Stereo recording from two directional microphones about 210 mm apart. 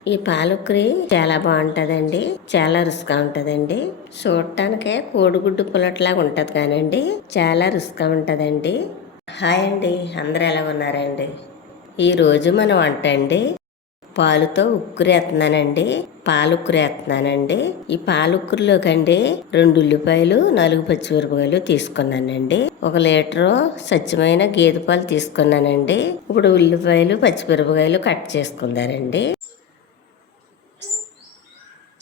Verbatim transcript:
ఈ పాలకురి చాలా బాగుంటుందండి. చాలా రుచిగా ఉంటుందండి. చూడటానికే కోడిగుడ్డు పుల్లట్లాగా ఉంటుంది కానండి చాలా రుచిగా ఉంటుందండి. హాయ్ అండి, అందరూ ఎలా ఉన్నారండి? ఈరోజు మన వంట అండి పాలుతో ఉక్కురు వేస్తున్నానండి. పాలు ఉక్కురు వేస్తున్నానండి. ఈ పాలు ఉక్కురులోకండి రెండు ఉల్లిపాయలు నాలుగు పచ్చిమిరపకాయలు తీసుకున్నానండి. ఒక లీటరు స్వచ్ఛమైన గేదె పాలు తీసుకున్నానండి. ఇప్పుడు ఉల్లిపాయలు పచ్చిమిరపకాయలు కట్ చేసుకుందానండి.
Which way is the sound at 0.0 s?
55° left (ahead or behind).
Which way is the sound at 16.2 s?
55° left (ahead or behind).